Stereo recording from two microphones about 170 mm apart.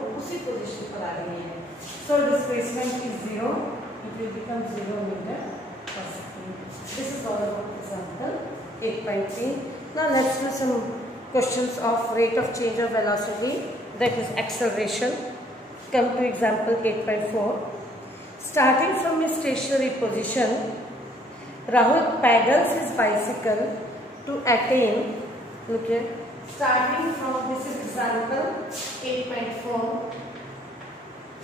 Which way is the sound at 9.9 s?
20° left (ahead or behind).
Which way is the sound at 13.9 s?
5° left (ahead or behind).